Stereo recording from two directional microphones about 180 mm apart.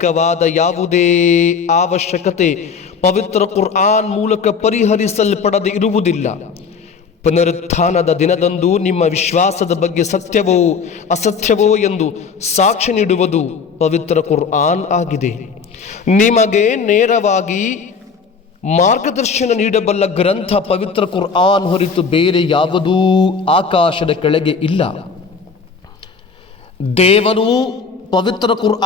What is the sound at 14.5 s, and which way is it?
A man's voice, 40° left (ahead or behind).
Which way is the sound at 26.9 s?
35° left (ahead or behind).